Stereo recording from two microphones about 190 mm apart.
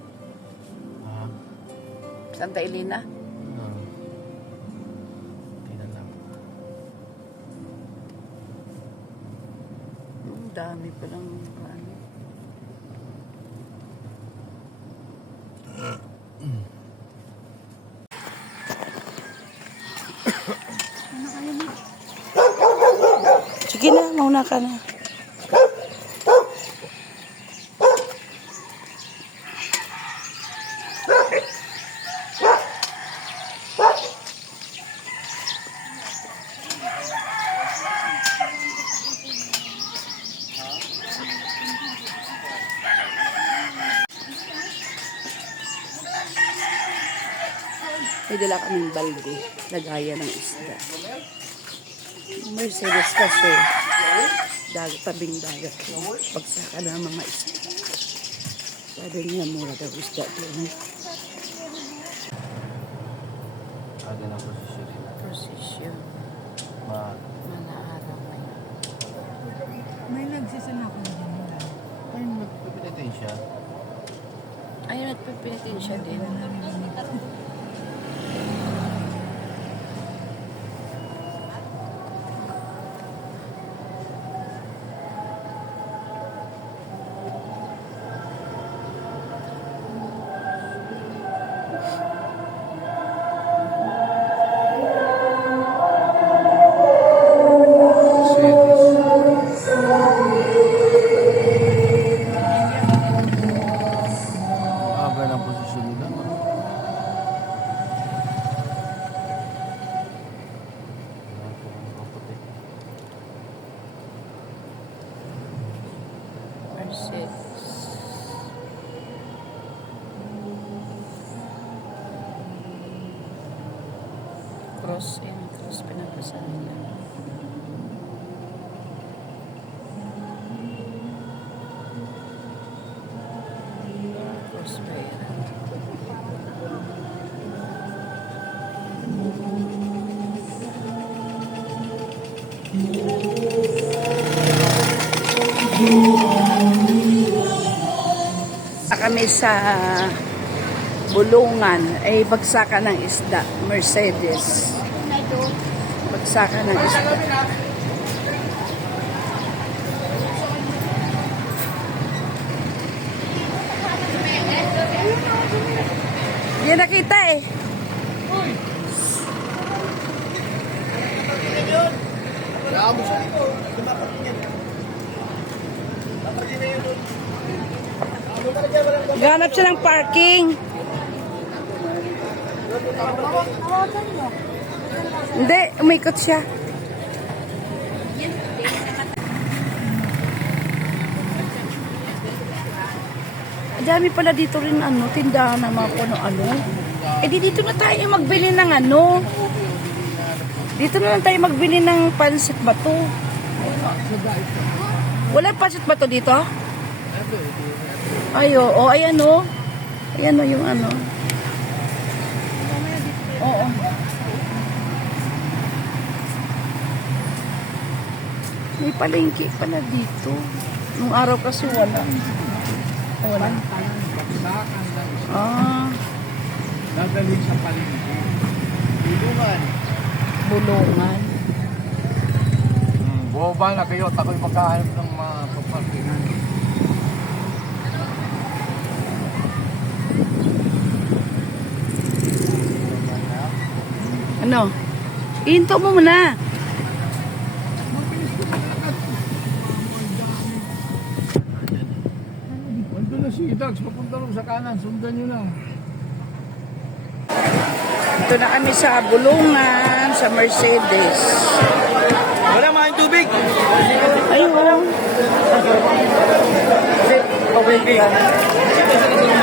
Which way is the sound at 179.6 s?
30° left (ahead or behind).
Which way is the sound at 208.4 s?
20° left (ahead or behind).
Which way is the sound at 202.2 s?
20° left (ahead or behind).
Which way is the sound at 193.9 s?
10° left (ahead or behind).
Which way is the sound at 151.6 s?
10° left (ahead or behind).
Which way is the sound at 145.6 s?
Centre (ahead or behind).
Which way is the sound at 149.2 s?
10° left (ahead or behind).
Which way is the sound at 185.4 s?
15° left (ahead or behind).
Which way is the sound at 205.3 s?
20° left (ahead or behind).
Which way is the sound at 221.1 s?
15° left (ahead or behind).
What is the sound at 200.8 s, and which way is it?
Speech, 10° left (ahead or behind).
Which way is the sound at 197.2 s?
15° left (ahead or behind).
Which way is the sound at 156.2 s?
20° left (ahead or behind).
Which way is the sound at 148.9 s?
5° left (ahead or behind).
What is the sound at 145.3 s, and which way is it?
Music, 15° left (ahead or behind).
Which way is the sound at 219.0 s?
15° left (ahead or behind).